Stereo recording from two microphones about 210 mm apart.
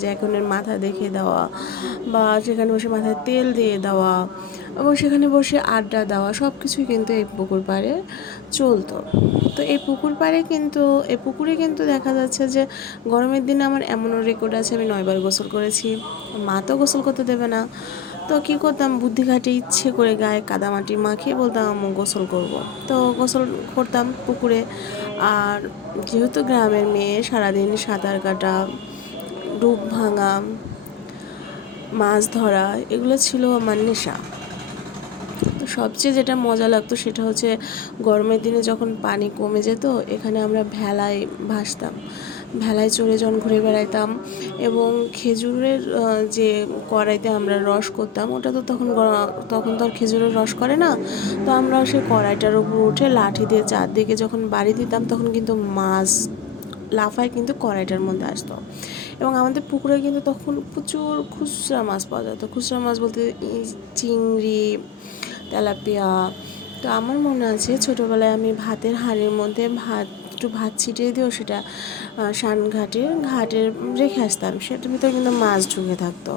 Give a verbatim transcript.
এখনের মাথা দেখে দেওয়া বা সেখানে বসে মাথায় তেল দিয়ে দেওয়া এবং সেখানে বসে আড্ডা দেওয়া সব কিছুই কিন্তু এই পুকুর পাড়ে চলতো। তো এই পুকুর পাড়ে কিন্তু এই পুকুরে কিন্তু দেখা যাচ্ছে যে গরমের দিনে আমার এমনও রেকর্ড আছে আমি নয়বার গোসল করেছি, মা তো গোসল করতে দেবে না। তো কী করতাম, বুদ্ধি খাটে ইচ্ছে করে গায়ে কাদামাটি মাখিয়ে বলতাম আমি গোসল করব। তো গোসল করতাম পুকুরে। আর যেহেতু গ্রামের মেয়ে সারাদিন সাঁতার কাটা, ডুব ভাঙা, মাছ ধরা এগুলো ছিল আমার নেশা। তো সবচেয়ে যেটা মজা লাগতো সেটা হচ্ছে গরমের দিনে যখন পানি কমে যেত এখানে আমরা ভেলায় ভাসতাম, ভেলায় চড়ে যখন ঘুরে বেড়াইতাম এবং খেজুরের যে কড়াইতে আমরা রস করতাম ওটা তো তখন তখন তো আর খেজুরের রস করে না, তো আমরা সেই কড়াইটার উপর উঠে লাঠি দিয়ে চারদিকে যখন বাড়ি দিতাম তখন কিন্তু মাছ লাফায় কিন্তু কড়াইটার মধ্যে আসতো। এবং আমাদের পুকুরে কিন্তু তখন প্রচুর খুচরা মাছ পাওয়া যেত। খুচরা মাছ বলতে চিংড়ি, তেলাপিয়া। তো আমার মনে আছে ছোটোবেলায় আমি ভাতের হাঁড়ির মধ্যে ভাত একটু ভাত ছিটিয়ে দিয়েও সেটা সান ঘাটে ঘাটের রেখে আসতাম, সেটার ভিতরে কিন্তু মাছ ঢুকে থাকতো।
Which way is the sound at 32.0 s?
50° left (ahead or behind).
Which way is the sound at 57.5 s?
50° left (ahead or behind).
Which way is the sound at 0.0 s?
50° left (ahead or behind).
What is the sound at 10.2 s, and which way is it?
A woman's voice, 45° left (ahead or behind).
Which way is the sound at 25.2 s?
50° left (ahead or behind).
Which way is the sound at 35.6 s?
45° left (ahead or behind).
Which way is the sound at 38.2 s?
45° left (ahead or behind).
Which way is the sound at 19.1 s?
50° left (ahead or behind).